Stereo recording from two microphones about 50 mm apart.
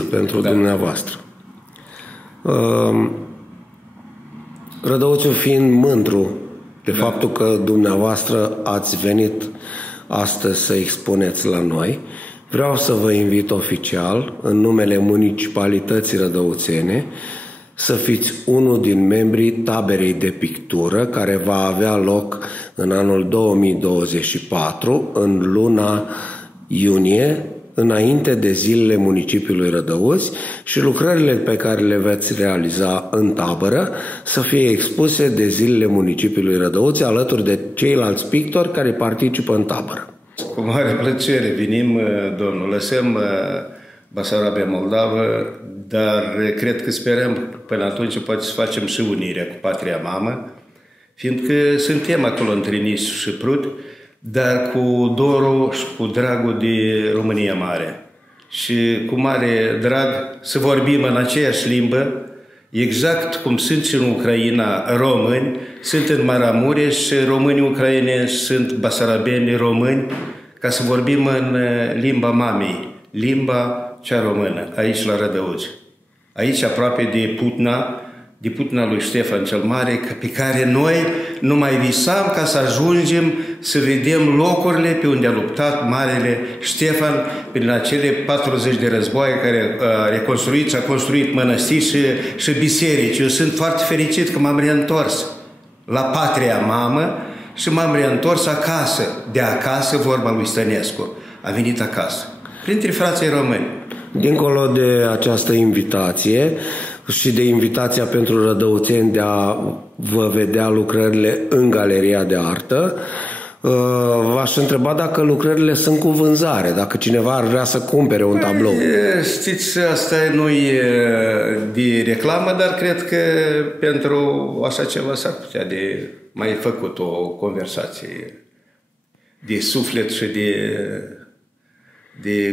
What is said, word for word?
pentru da. dumneavoastră. Rădăuțiu fiind mândru de da. faptul că dumneavoastră ați venit astăzi să expuneți la noi, vreau să vă invit oficial, în numele Municipalității Rădăuțene, să fiți unul din membrii taberei de pictură care va avea loc în anul două mii douăzeci și patru, în luna iunie, înainte de zilele municipiului Rădăuți, și lucrările pe care le veți realiza în tabără să fie expuse de zilele municipiului Rădăuți alături de ceilalți pictori care participă în tabără. Cu mare plăcere venim, domnul, lăsăm Basarabia Moldavă, dar cred că sperăm până atunci poate să facem și unirea cu patria mamă, fiindcă suntem acolo între Nis și Prut, dar cu dorul și cu dragul de România Mare. Și cu mare drag să vorbim în aceeași limbă, exact cum sunt și în Ucraina români, sunt în Maramureș și românii ucraineni sunt basarabeni români, ca să vorbim în limba mamei, limba cea română, aici la Rădăuți. Aici aproape de Putna, de Putna lui Ștefan cel Mare, pe care noi nu mai visam ca să ajungem să vedem locurile pe unde a luptat Marele Ștefan prin acele patruzeci de războaie care a reconstruit și a construit mănăstiri și, și biserici. Eu sunt foarte fericit că m-am reîntors la patria mamă și m-am reîntors acasă. De acasă, vorba lui Stănescu. A venit acasă, printre frații români. Dincolo de această invitație și de invitația pentru rădăuțeni de a vă vedea lucrările în Galeria de Artă, v-aș întreba dacă lucrările sunt cu vânzare, dacă cineva ar vrea să cumpere un tablou. Știți, asta nu e de reclamă, dar cred că pentru așa ceva s-ar putea de mai făcut o conversație de suflet și de, de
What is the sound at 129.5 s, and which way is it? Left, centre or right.
A man's voice, centre.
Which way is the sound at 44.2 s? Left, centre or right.
Centre.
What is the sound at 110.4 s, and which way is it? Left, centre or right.
A man's voice, left.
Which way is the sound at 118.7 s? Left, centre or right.
Centre.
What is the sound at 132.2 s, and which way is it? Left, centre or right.
A man's voice, centre.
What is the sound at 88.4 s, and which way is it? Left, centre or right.
A man's voice, centre.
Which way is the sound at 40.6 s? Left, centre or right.
Centre.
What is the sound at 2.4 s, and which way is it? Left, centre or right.
A man's voice, left.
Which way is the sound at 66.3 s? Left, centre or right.
Centre.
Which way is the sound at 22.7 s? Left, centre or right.
Left.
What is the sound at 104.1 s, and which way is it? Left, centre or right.
A man's voice, left.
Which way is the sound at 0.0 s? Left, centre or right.
Left.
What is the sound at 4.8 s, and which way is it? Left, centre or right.
A man's voice, left.